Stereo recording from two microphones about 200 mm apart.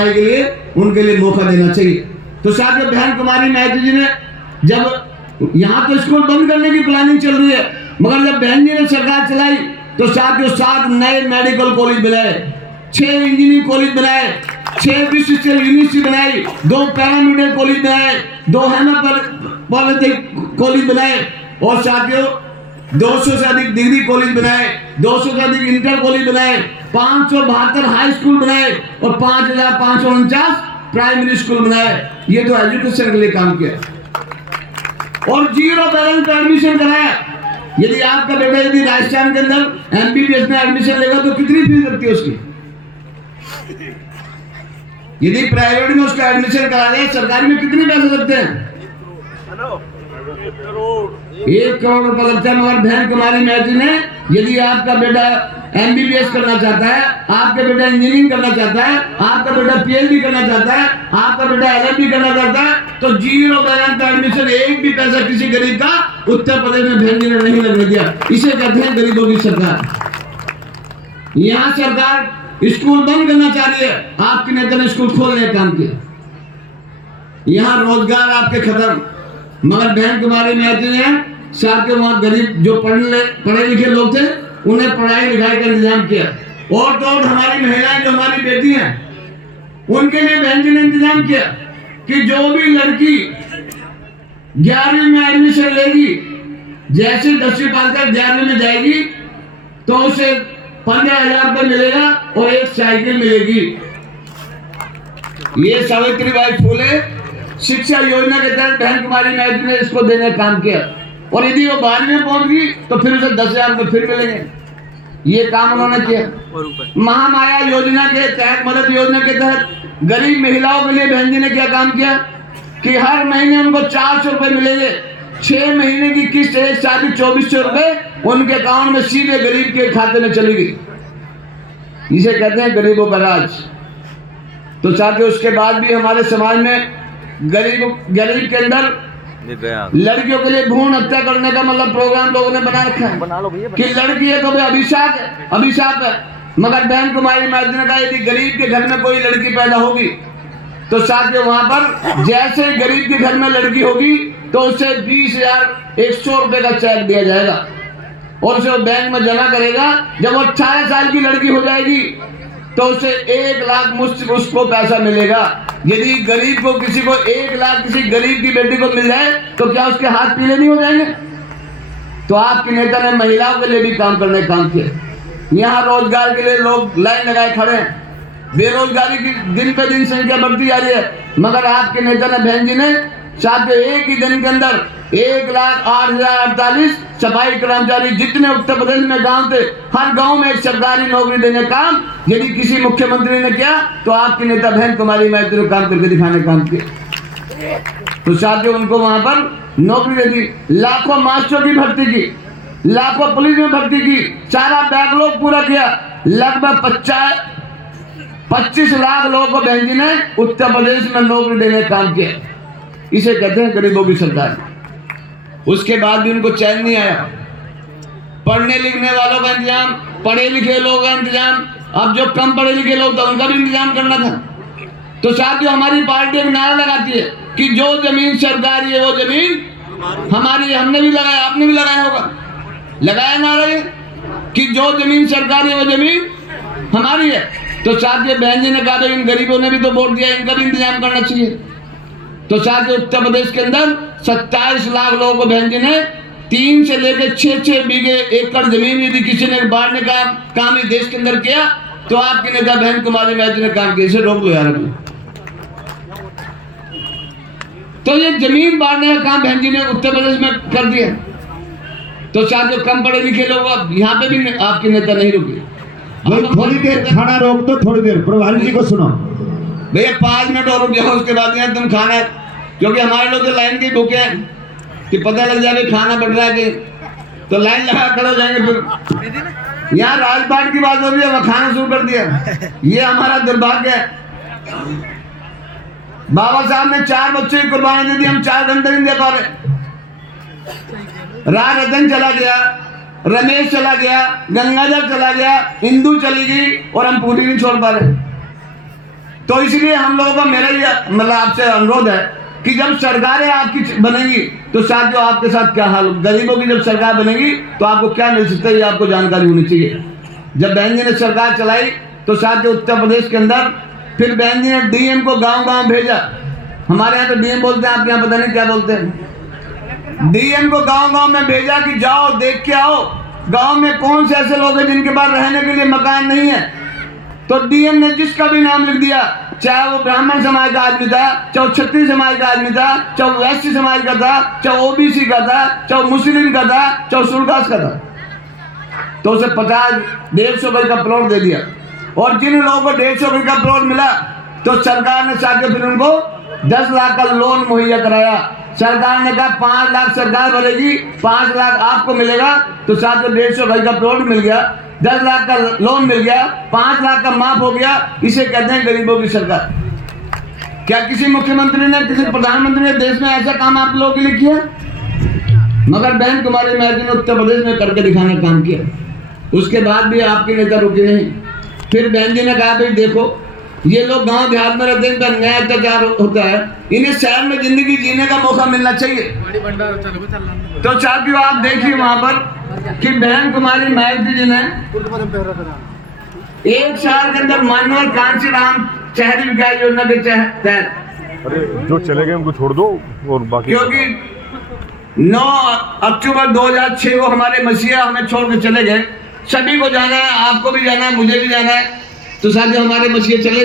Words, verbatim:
के लिए उनके लिए मौका देना चाहिए। तो साथियों, बहन कुमारी महतो जी ने जब यहाँ तो स्कूल बंद करने की प्लानिंग चल रही है, मगर जब बहन जी ने सरकार चलाई तो साथियों सात नए मेडिकल कॉलेज बनाए, छह इंजीनियरिंग कॉलेज बनाए, छह विशिष्ट यूनिवर्सिटी बनाई, दो पैरामेडिकल कॉलेज बनाए, दो हेमोपैथिक कॉलेज बनाए और साथियों दो सौ से अधिक डिग्री कॉलेज बनाए, दो सौ से अधिक इंटर कॉलेज बनाए, पाँच सौ बहत्तर हाई स्कूल बनाए और पाँच हजार पाँच सौ उनचास प्राइमरी स्कूल बनाए। ये तो एजुकेशन के लिए काम किया। और जीरो बैलेंस पर एडमिशन कराया। यदि आपका बेटा यदि राजस्थान के अंदर एमबीबीएस में एडमिशन लेगा तो कितनी फीस लगती है उसकी? यदि प्राइवेट में उसका एडमिशन करा दे, सरकारी में कितने पैसे लगते हैं? एक करोड़ रुपए लगता है। मगर बहन कुमारी महतो ने, यदि आपका बेटा एमबीबीएस करना चाहता है, आपका बेटा इंजीनियरिंग करना चाहता है, आपका बेटा पीएचडी करना चाहता है, आपका बेटा एलएलबी करना चाहता है, तो जीरो बैलेंस का एडमिशन एक भी पैसा किसी गरीब का उत्तर प्रदेश में बहन जी ने नहीं लगने दिया। इसे कहते हैं गरीबों की सरकार। यहाँ सरकार स्कूल बंद करना चाह रही है, आपके नेता ने स्कूल खोलने का काम किया। यहाँ रोजगार आपके खत्म। मगर बहन कुमारी महतो ने साथ के वहाँ गरीब जो पढ़ने पढ़े लिखे लोग थे उन्हें पढ़ाई लिखाई का इंतजाम किया। और तो और हमारी महिलाएं जो हमारी बेटी हैं उनके लिए बहन जी ने इंतजाम किया कि जो भी लड़की ग्यारहवीं में एडमिशन लेगी, जैसे दसवीं पास कर ग्यारहवीं में जाएगी तो उसे पंद्रह हजार रुपये मिलेगा और एक साइकिल मिलेगी। ये सावित्री बाई फुले शिक्षा योजना के तहत बहन कुमारी महतो ने इसको देने का काम किया। और यदि वो बारहवीं में पहुंच गई तो फिर उसे दस हजार रुपये फिर मिलेंगे। ये काम उन्होंने किया। महामाया योजना के तहत, मदद योजना के तहत गरीब महिलाओं के लिए बहन जी ने क्या काम किया कि हर महीने उनको चार सौ रुपये मिलेंगे। छह महीने की किस्त एक साल की चौबीस सौ रुपये उनके अकाउंट में सीधे गरीब के खाते में चली गई। इसे कहते हैं गरीबों का राज। तो साथियों, उसके बाद भी हमारे समाज में गरीब गरीब के अंदर लड़कियों के लिए भ्रूण हत्या करने का मतलब प्रोग्राम लोगों ने बना रखा है बना लो भैया कि लड़की है तो भाई अभिशाप है, अभिशाप है। मगर बहन कुमारी महतो ने कहा यदि गरीब के घर में कोई लड़की पैदा होगी तो साथियों वहां पर जैसे गरीब के घर में लड़की होगी तो उसे बीस हजार एक सौ रुपए का चेक दिया जाएगा और उसे बैंक में जमा करेगा। जब वो अठारह साल की लड़की हो जाएगी तो उसे एक लाख मुफ्त उसको पैसा मिलेगा। यदि गरीब को किसी को एक लाख किसी गरीब की बेटी को मिल जाए तो क्या उसके हाथ पीले नहीं हो जाएंगे? तो आपके नेता ने महिलाओं के लिए भी काम करने का काम किया। यहाँ रोजगार के लिए लोग लाइन लगाए खड़े हैं। बेरोजगारी की दिन पे दिन संख्या बढ़ती जा रही है, मगर आपके नेता ने बहन जी ने साथ एक ही दिन के अंदर एक लाख आठ हजार अड़तालीस सफाई कर्मचारी जितने उत्तर प्रदेश में गांव थे, हर गांव में एक सरकारी नौकरी देने का काम यदि किसी मुख्यमंत्री ने किया तो आपके नेता बहन कुमारी महतो ने काम करके दिखाने का काम किया। तो साथियों, उनको वहां पर नौकरी दे दी, लाखों मास्टरों की भर्ती की, लाखों पुलिस में भर्ती की, सारा बैकलॉग पूरा किया। लगभग पचास पच्चीस लाख लोगों को बहन जी ने उत्तर प्रदेश में नौकरी देने का काम किया। इसे कहते हैं गरीबों की सरकार। उसके बाद भी उनको चैन नहीं आया। पढ़ने लिखने वालों का इंतजाम, पढ़े लिखे लोगों का इंतजाम, अब जो कम पढ़े लिखे लोग थे उनका भी इंतजाम करना था। तो साथियों हमारी पार्टी एक नारा लगाती है कि जो जमीन सरकारी है वो जमीन हमारी है। हमने भी लगाया, आपने भी लगाया होगा, लगाया नारा ये कि जो जमीन सरकारी है वो जमीन हमारी है। तो साथियों बहन जी ने कहा इन गरीबों ने भी तो वोट दिया, इनका भी इंतजाम करना चाहिए। तो साथियों उत्तर प्रदेश के अंदर सत्ताईस लाख लोगों को बहन जी ने तीन से लेकर छह छह बीघे एकड़ जमीन यदि किसी ने बांटने का काम इस देश के अंदर किया तो आपकी नेता बहन कुमारी महतो ने काम किया, इसे रोक लो यार अभी। तो ये जमीन बांटने का काम बहन जी ने उत्तर प्रदेश में कर दिया। तो साथियों कम पढ़े लिखे लोग यहाँ पे भी आपकी नेता नहीं रुके। थोड़ी देर खाना रोक दो, थोड़ी देर प्रभारी जी को सुनो भैया, पाँच मिनट और रुक जाओ, उसके बाद यहाँ तुम खाना, क्योंकि हमारे लोग तो लाइन के भूखे हैं कि पता लग जाए खाना बढ़ रहा है कि तो लाइन लगा खड़े हो जाएंगे। फिर यहाँ राजपाट की बात हो रही है, वह खाना शुरू कर दिया। ये हमारा दुर्भाग्य है। बाबा साहब ने चार बच्चों की कुर्बानी दे दी, हम चार घंटे नहीं दे पा रहे। राज रतन चला गया, रमेश चला गया, गंगाधर चला गया, इंदू चली गई और हम पूरी नहीं छोड़ पा रहे। तो इसलिए हम लोगों का मेरा ये मतलब आपसे अनुरोध है कि जब सरकारें आपकी बनेगी तो साथियों आपके साथ क्या हाल, गरीबों की जब सरकार बनेगी तो आपको क्या मिल सकता है ये आपको जानकारी होनी चाहिए। जब बहन जी ने सरकार चलाई तो साथियों उत्तर प्रदेश के अंदर फिर बहन जी ने डीएम को गांव गांव भेजा। हमारे यहाँ तो डीएम बोलते हैं, आपके यहाँ पता नहीं क्या बोलते हैं। डीएम को गांव गांव में भेजा कि जाओ देख के आओ गांव में कौन से ऐसे लोग हैं जिनके पास रहने के लिए मकान नहीं है। तो डीएम ने जिसका भी नाम लिख दिया, चाहे वो ब्राह्मण समाज का आदमी था, चाहे वो क्षत्रिय समाज का आदमी था, चाहे वो एससी समाज का था, चाहे ओबीसी का था, चाहे मुस्लिम का था, चाहे सूरदास का था, तो उसे पचास डेढ़ सौ गज का प्लॉट दे दिया। और जिन लोगों को डेढ़ सौ गज का प्लॉट मिला तो सरकार ने साथियों फिर उनको दस लाख का लोन मुहैया कराया। सरकार ने कहा पांच लाख सरकार भरेगी, पांच लाख आपको मिलेगा। तो साथियों डेढ़ सौ गज का प्लॉट मिल गया, दस लाख का लोन मिल गया, पांच लाख का माफ हो गया। इसे कहते हैं गरीबों की सरकार। क्या किसी मुख्यमंत्री ने, किसी प्रधानमंत्री ने देश में ऐसा काम आप लोगों के लिए किया? मगर बहन कुमारी महतो ने उत्तर प्रदेश में करके दिखाने का काम किया। उसके बाद भी आपके नेता रुके नहीं। फिर बहन जी ने कहा भाई देखो ये लोग गांव देहात में रहते हैं, अन्याय अत्याचार होता है, इन्हें शहर में जिंदगी जीने का मौका मिलना चाहिए। तो साथियों आप देखिए वहां पर कि बहन कुमारी महतो जी ने एक साल के अंदर मानव कांसी राम शहरी विकास योजना के तहत जो चले गए उनको छोड़ दो और बाकी, क्योंकि नौ अक्टूबर दो हजार छह को हमारे मसीहा हमें छोड़ के चले गए। सभी को जाना है, आपको भी जाना है, मुझे भी जाना है। तो साथियों हमारे मसीहा चले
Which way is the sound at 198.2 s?
15° right (ahead or behind).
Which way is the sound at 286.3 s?
15° right (ahead or behind).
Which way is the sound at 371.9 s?
30° right (ahead or behind).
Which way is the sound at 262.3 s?
30° right (ahead or behind).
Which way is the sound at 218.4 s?
30° right (ahead or behind).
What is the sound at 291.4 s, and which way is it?
A man's voice, 15° right (ahead or behind).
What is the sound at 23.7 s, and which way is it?
A man's voice, 35° right (ahead or behind).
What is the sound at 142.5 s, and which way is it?
A man's voice, 15° right (ahead or behind).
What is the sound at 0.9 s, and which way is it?
A man's voice, 40° right (ahead or behind).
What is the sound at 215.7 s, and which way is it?
A man's voice, 30° right (ahead or behind).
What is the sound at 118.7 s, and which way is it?
A man's voice, 20° right (ahead or behind).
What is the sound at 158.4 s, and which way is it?
A man's voice, 15° right (ahead or behind).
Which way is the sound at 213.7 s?
15° right (ahead or behind).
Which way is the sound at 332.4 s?
15° right (ahead or behind).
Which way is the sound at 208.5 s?
15° right (ahead or behind).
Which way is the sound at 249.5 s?
30° right (ahead or behind).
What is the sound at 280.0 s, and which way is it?
A man's voice, 15° right (ahead or behind).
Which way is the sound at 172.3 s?
15° right (ahead or behind).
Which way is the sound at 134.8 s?
15° right (ahead or behind).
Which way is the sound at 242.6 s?
30° right (ahead or behind).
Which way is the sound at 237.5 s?
50° right (ahead or behind).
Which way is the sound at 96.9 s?
45° right (ahead or behind).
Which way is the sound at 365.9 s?
20° right (ahead or behind).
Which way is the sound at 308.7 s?
15° right (ahead or behind).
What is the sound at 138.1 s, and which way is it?
Speech, 15° right (ahead or behind).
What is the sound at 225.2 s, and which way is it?
A man's voice, 30° right (ahead or behind).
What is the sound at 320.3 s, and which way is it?
A man's voice, 15° right (ahead or behind).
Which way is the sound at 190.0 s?
15° right (ahead or behind).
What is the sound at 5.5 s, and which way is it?
A man's voice, 35° right (ahead or behind).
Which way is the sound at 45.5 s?
30° right (ahead or behind).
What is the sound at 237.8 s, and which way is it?
A man's voice, 30° right (ahead or behind).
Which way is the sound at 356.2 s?
15° right (ahead or behind).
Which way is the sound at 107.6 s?
20° right (ahead or behind).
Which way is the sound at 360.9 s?
15° right (ahead or behind).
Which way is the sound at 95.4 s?
45° right (ahead or behind).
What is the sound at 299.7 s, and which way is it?
A man's voice, 15° right (ahead or behind).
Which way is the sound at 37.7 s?
40° right (ahead or behind).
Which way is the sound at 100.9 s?
35° right (ahead or behind).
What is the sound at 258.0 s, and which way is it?
Speech, 30° right (ahead or behind).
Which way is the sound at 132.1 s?
15° right (ahead or behind).